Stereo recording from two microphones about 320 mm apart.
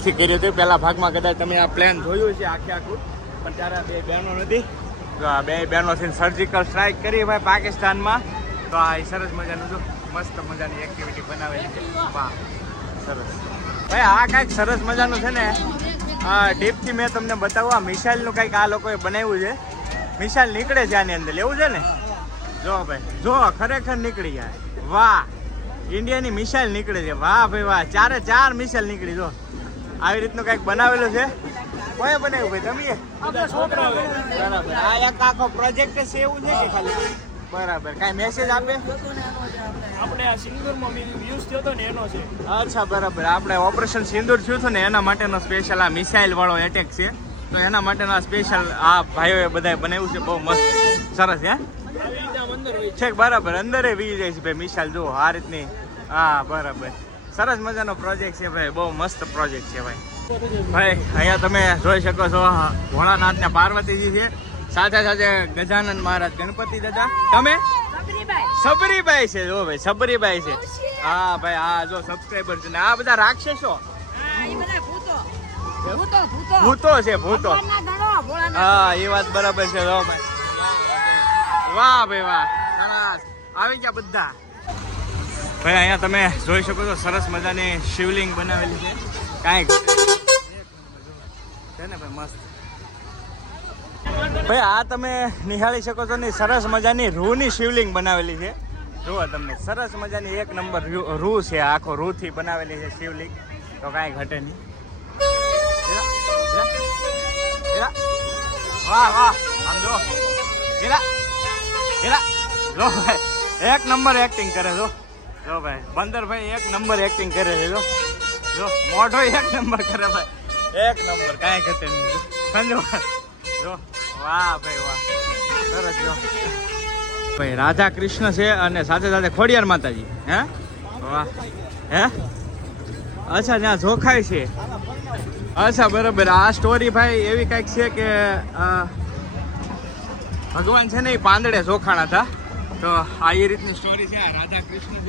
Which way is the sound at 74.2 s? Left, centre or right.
Right.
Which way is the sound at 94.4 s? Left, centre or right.
Centre.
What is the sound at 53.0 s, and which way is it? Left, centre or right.
Speech, centre.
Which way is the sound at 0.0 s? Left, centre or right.
Centre.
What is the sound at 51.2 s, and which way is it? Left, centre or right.
Speech, centre.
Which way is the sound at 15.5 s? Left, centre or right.
Left.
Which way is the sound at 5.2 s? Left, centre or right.
Centre.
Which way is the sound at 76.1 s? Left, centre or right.
Right.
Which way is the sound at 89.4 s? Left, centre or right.
Centre.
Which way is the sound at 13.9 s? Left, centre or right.
Centre.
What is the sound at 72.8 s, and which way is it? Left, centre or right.
Speech, centre.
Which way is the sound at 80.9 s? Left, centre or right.
Left.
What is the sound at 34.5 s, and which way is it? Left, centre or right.
Speech, centre.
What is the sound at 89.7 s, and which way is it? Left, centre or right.
Speech, centre.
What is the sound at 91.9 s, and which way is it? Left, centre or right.
Speech, centre.